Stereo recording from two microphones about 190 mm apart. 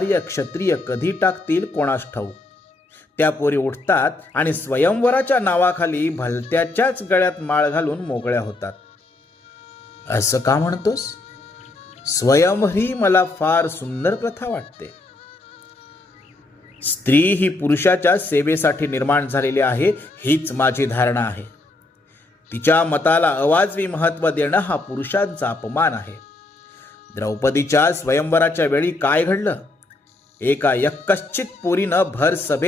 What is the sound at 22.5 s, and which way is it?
Speech, 10° left (ahead or behind).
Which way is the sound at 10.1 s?
15° left (ahead or behind).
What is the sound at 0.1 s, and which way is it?
Speech, 15° left (ahead or behind).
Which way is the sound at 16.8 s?
10° left (ahead or behind).